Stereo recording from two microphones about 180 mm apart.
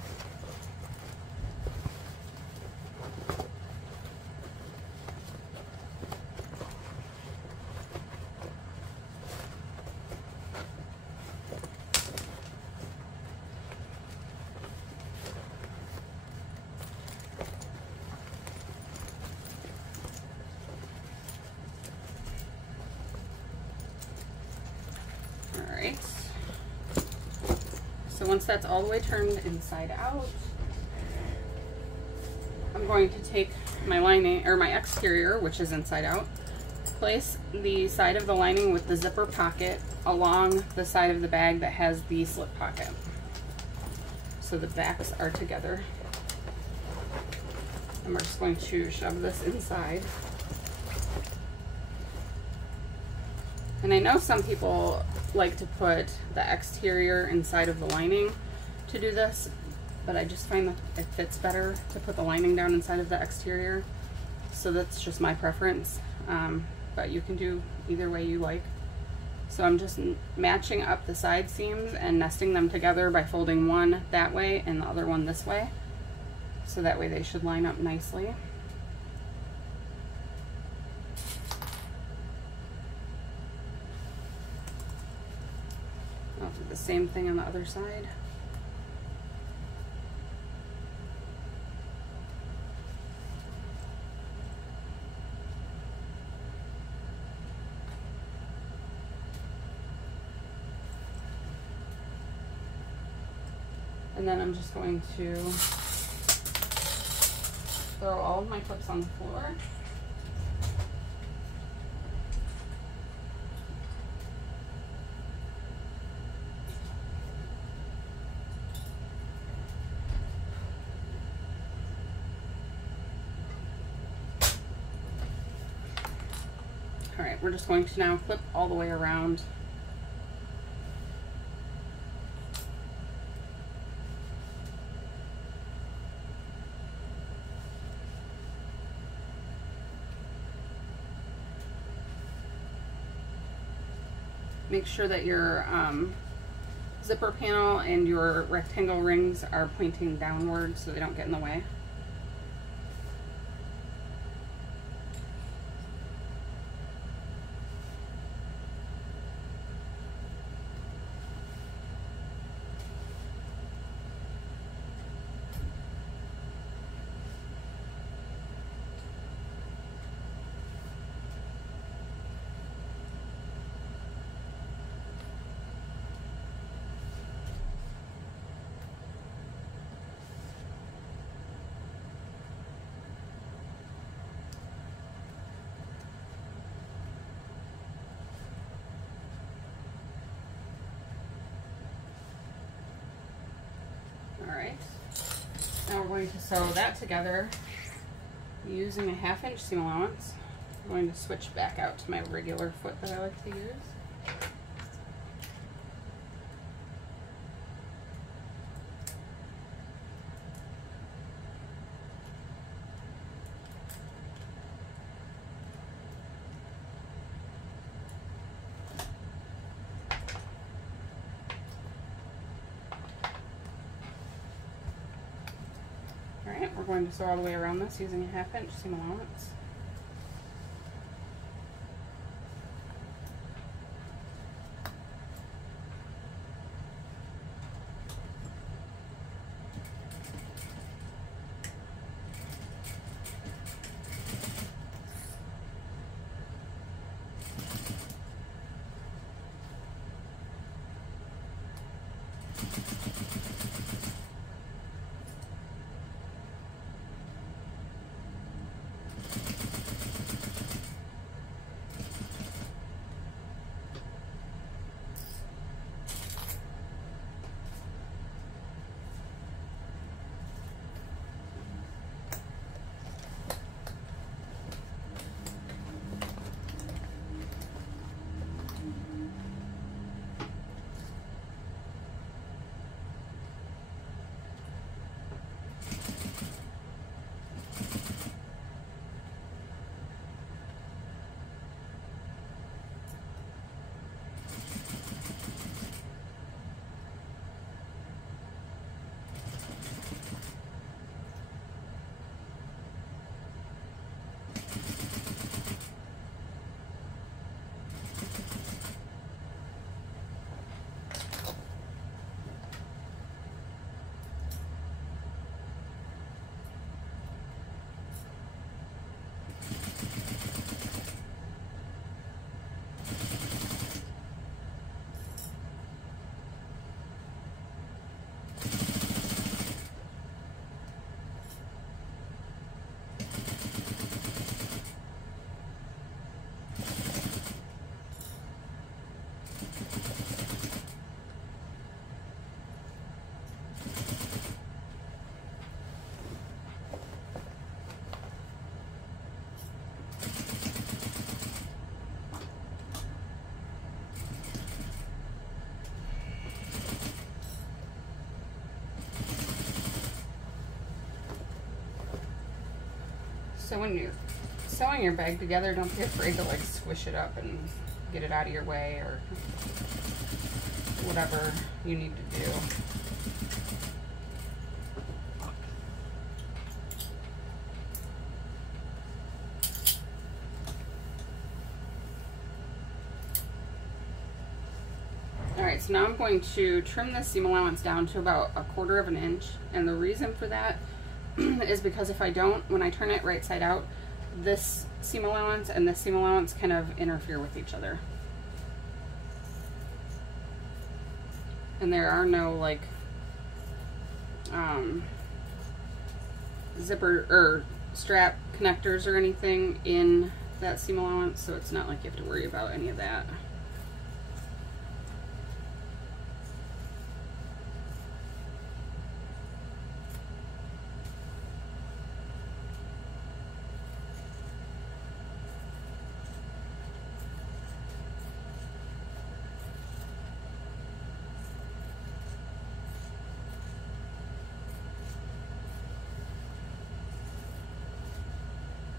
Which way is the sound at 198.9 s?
35° right (ahead or behind).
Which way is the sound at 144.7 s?
40° right (ahead or behind).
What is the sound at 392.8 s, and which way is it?
Speech, 35° right (ahead or behind).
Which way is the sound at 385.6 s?
40° right (ahead or behind).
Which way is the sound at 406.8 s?
30° right (ahead or behind).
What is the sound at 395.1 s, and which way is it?
Speech, 30° right (ahead or behind).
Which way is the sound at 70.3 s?
35° right (ahead or behind).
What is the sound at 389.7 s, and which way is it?
A woman's voice, 35° right (ahead or behind).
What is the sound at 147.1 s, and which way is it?
A woman's voice, 35° right (ahead or behind).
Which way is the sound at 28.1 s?
30° right (ahead or behind).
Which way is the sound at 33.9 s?
35° right (ahead or behind).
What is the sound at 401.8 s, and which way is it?
Speech, 30° right (ahead or behind).